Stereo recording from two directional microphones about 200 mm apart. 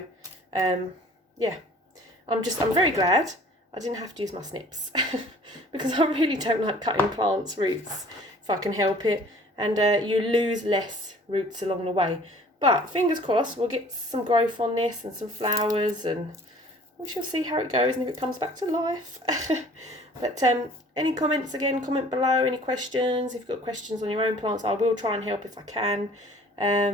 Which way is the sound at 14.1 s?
25° right (ahead or behind).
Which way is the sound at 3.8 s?
20° right (ahead or behind).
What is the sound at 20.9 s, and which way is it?
Speech, 20° right (ahead or behind).